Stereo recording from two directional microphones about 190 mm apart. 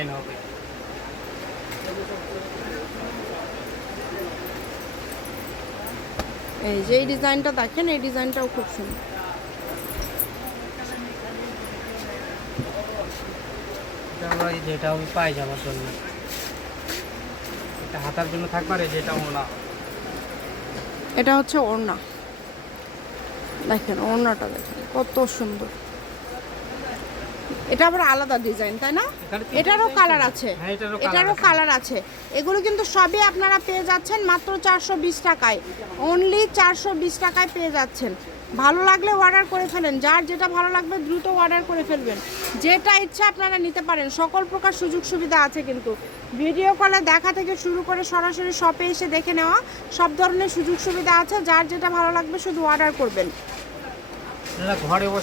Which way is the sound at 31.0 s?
25° left (ahead or behind).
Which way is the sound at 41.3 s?
35° left (ahead or behind).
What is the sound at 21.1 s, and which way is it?
Speech, 25° left (ahead or behind).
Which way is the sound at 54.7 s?
10° right (ahead or behind).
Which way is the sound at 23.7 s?
25° left (ahead or behind).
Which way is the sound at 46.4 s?
Centre (ahead or behind).